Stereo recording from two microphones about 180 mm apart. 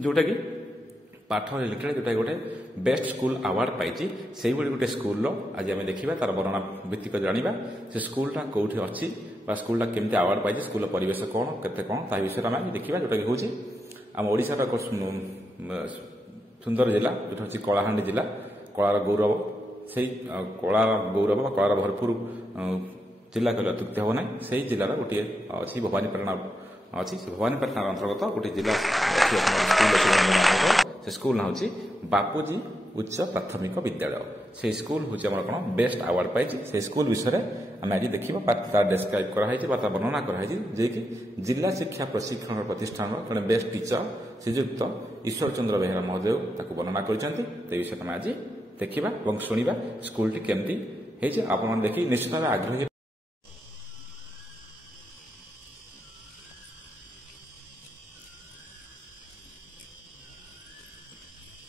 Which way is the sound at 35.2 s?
10° right (ahead or behind).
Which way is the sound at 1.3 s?
10° right (ahead or behind).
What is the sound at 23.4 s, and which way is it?
A man's voice, 5° right (ahead or behind).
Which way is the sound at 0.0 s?
Centre (ahead or behind).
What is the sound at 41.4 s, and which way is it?
A man's voice, 20° right (ahead or behind).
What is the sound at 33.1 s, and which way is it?
A man's voice, 15° right (ahead or behind).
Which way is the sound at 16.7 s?
10° right (ahead or behind).